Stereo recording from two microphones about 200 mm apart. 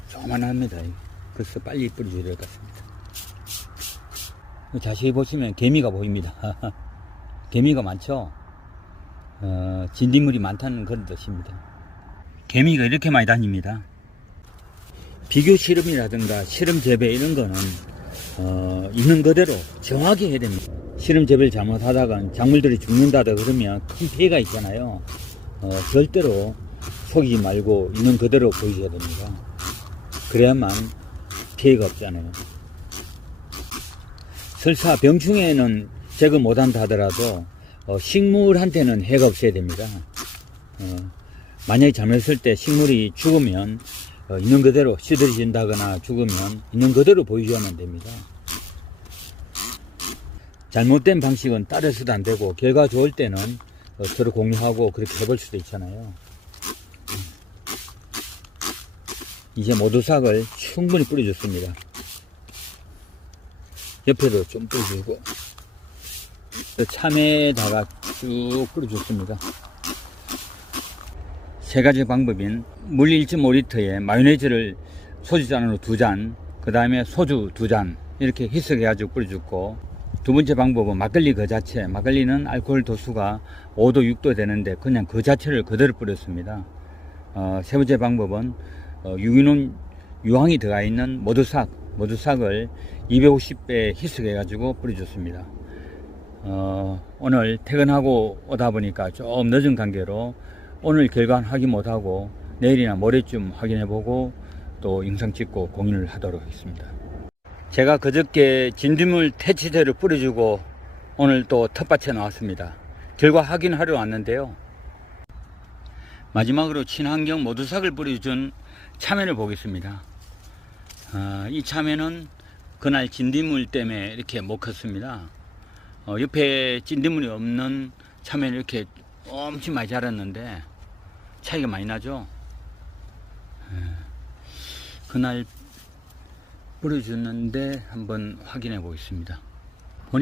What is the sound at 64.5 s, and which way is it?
Speech, 45° left (ahead or behind).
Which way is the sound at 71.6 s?
Centre (ahead or behind).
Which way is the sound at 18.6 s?
45° left (ahead or behind).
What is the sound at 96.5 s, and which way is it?
Speech, 5° right (ahead or behind).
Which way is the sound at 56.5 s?
35° left (ahead or behind).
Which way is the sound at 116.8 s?
Centre (ahead or behind).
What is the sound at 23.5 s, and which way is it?
Speech, 45° left (ahead or behind).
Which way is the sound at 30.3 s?
40° left (ahead or behind).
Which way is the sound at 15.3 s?
45° left (ahead or behind).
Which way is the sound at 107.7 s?
10° right (ahead or behind).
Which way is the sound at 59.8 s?
45° left (ahead or behind).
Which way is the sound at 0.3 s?
45° left (ahead or behind).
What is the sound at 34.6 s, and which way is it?
Speech, 45° left (ahead or behind).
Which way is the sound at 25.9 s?
40° left (ahead or behind).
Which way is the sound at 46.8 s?
50° left (ahead or behind).